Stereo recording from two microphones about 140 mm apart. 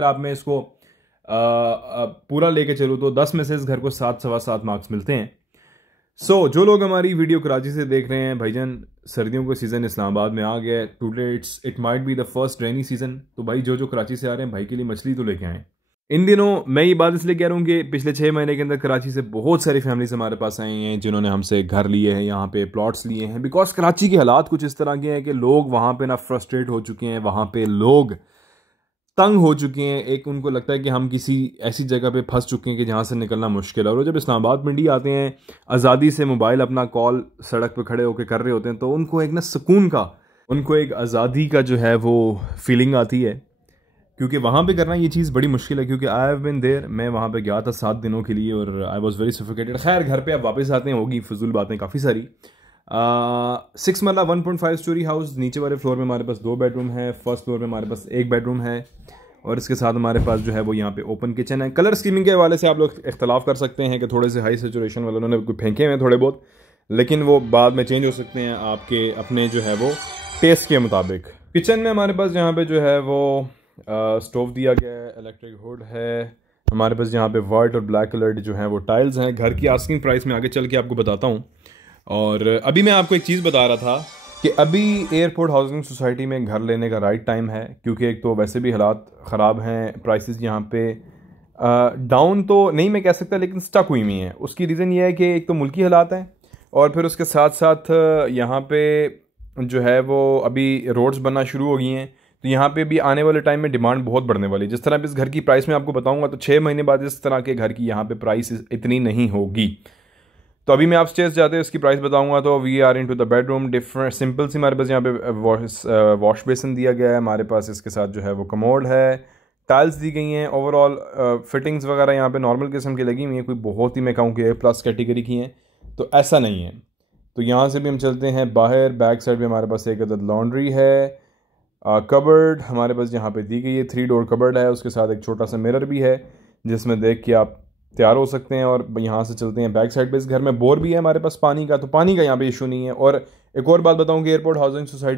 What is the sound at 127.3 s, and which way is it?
Speech, 35° right (ahead or behind).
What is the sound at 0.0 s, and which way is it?
A man's voice, 25° right (ahead or behind).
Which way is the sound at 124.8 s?
50° right (ahead or behind).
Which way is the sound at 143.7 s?
15° right (ahead or behind).